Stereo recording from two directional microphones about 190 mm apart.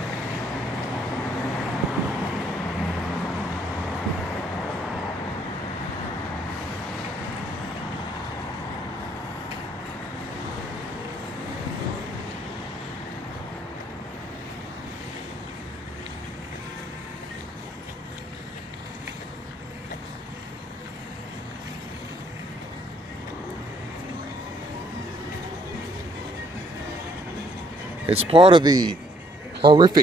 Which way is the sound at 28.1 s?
30° right (ahead or behind).